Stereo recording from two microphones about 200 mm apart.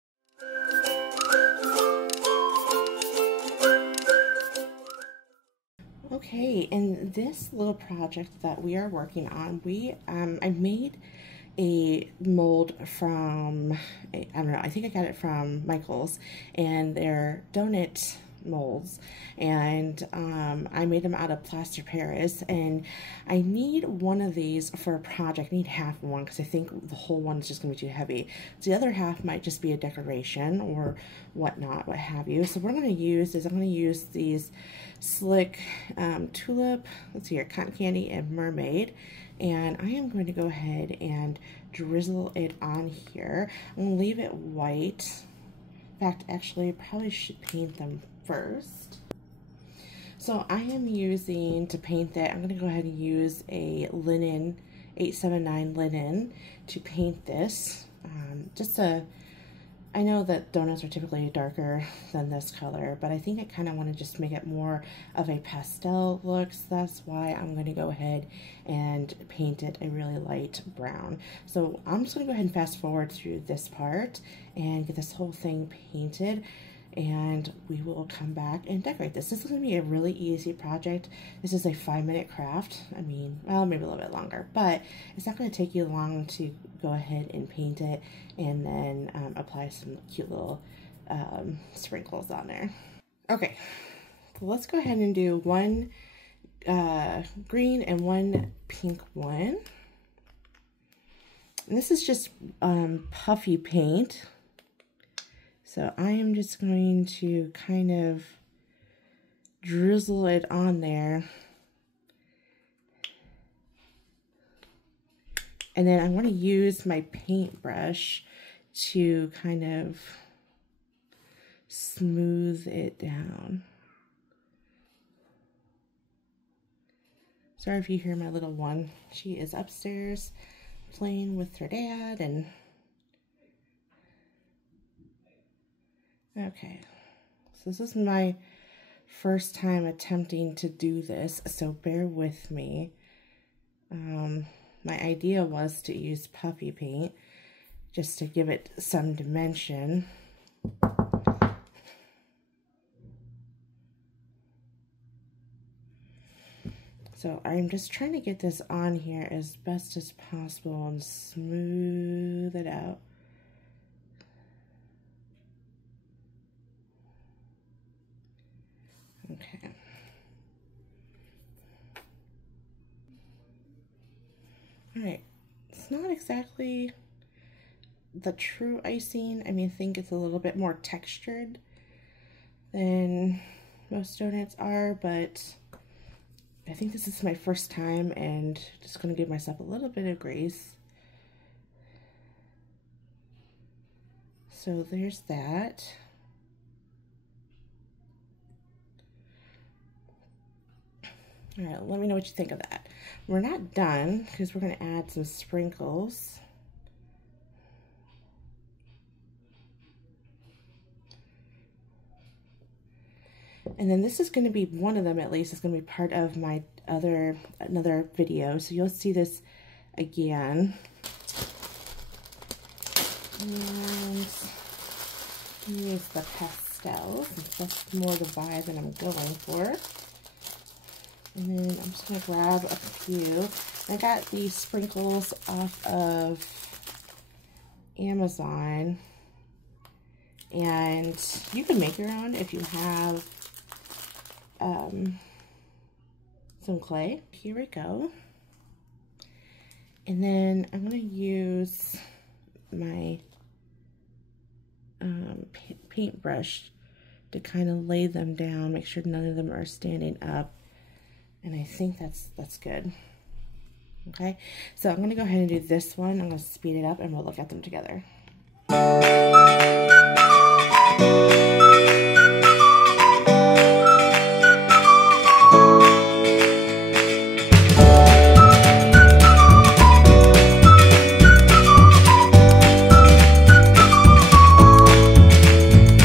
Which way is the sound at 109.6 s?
55° left (ahead or behind).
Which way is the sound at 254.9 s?
50° left (ahead or behind).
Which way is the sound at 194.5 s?
55° left (ahead or behind).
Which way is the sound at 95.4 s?
55° left (ahead or behind).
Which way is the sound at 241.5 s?
50° left (ahead or behind).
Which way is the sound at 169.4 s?
50° left (ahead or behind).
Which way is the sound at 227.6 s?
25° left (ahead or behind).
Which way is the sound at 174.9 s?
55° left (ahead or behind).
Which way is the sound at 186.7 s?
50° left (ahead or behind).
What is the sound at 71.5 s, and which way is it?
Speech, 55° left (ahead or behind).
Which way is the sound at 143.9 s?
55° left (ahead or behind).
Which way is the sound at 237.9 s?
50° left (ahead or behind).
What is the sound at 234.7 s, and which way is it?
Speech, 50° left (ahead or behind).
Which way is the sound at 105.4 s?
55° left (ahead or behind).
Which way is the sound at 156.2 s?
50° left (ahead or behind).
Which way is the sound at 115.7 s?
55° left (ahead or behind).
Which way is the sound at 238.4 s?
50° left (ahead or behind).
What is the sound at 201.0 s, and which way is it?
Speech, 55° left (ahead or behind).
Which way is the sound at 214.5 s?
50° left (ahead or behind).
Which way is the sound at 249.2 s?
55° left (ahead or behind).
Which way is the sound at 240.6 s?
50° left (ahead or behind).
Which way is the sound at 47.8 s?
55° left (ahead or behind).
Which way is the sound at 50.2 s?
50° left (ahead or behind).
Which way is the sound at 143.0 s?
55° left (ahead or behind).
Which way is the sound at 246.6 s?
50° left (ahead or behind).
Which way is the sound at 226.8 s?
55° left (ahead or behind).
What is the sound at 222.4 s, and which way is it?
Crumpling, 20° left (ahead or behind).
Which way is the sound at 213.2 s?
50° left (ahead or behind).